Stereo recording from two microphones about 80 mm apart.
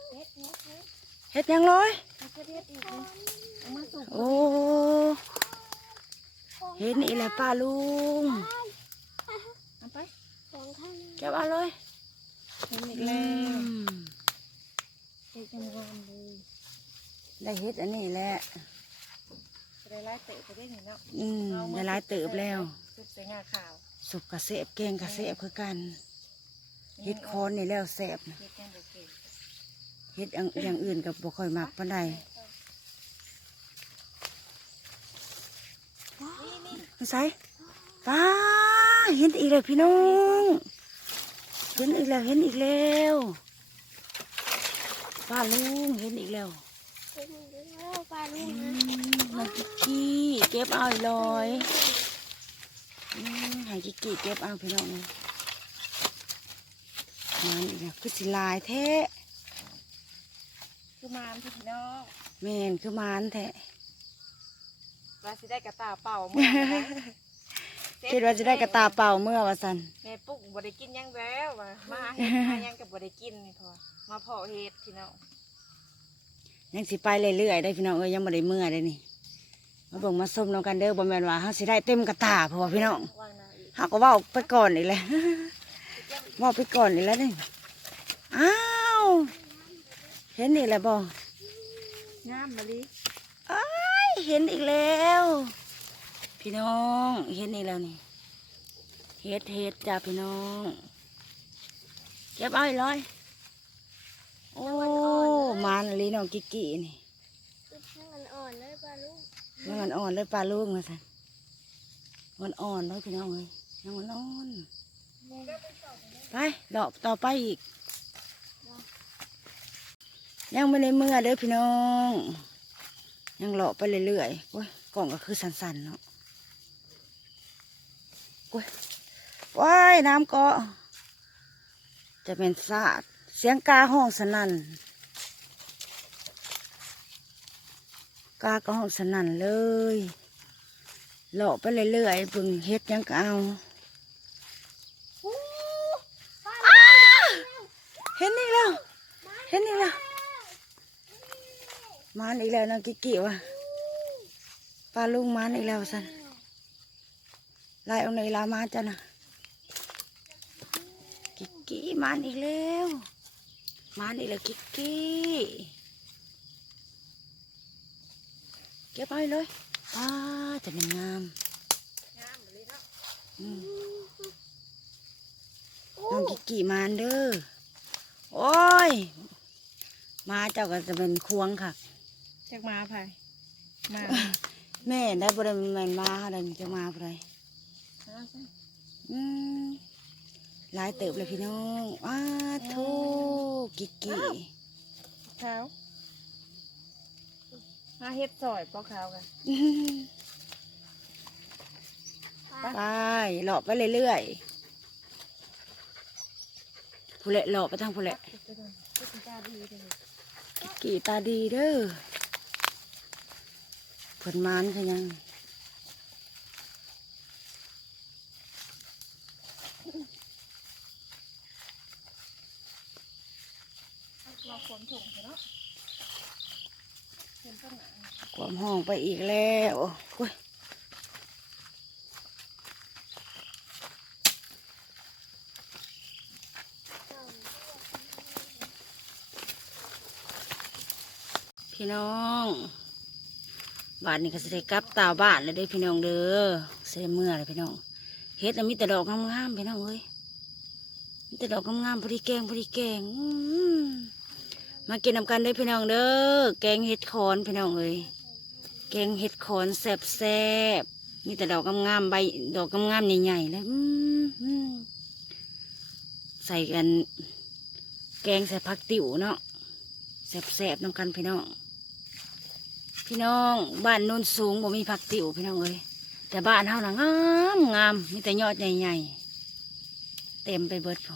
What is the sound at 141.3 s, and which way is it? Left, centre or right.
Speech, centre.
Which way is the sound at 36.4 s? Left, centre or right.
Right.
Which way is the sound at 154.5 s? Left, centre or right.
Centre.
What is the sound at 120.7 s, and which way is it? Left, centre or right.
Speech, centre.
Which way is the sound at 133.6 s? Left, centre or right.
Right.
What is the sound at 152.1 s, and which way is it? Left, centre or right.
Speech, right.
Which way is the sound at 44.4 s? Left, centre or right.
Centre.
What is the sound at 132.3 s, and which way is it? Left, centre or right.
Speech, centre.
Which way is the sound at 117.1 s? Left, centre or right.
Centre.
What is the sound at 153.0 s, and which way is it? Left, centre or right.
A child's voice, right.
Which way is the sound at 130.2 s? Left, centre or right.
Right.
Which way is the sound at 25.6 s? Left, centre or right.
Centre.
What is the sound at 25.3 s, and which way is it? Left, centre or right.
Speech, centre.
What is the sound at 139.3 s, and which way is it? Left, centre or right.
Speech, centre.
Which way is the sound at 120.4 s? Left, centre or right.
Centre.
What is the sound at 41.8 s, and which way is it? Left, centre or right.
Speech, right.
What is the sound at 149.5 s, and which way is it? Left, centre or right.
A child's voice, centre.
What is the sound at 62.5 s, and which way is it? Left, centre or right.
Speech, centre.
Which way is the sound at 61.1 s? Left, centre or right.
Left.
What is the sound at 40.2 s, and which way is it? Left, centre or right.
Speech, right.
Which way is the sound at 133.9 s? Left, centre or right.
Right.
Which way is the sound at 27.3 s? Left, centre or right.
Right.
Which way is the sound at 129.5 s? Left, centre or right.
Right.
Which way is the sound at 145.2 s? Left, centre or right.
Centre.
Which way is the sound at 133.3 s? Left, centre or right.
Centre.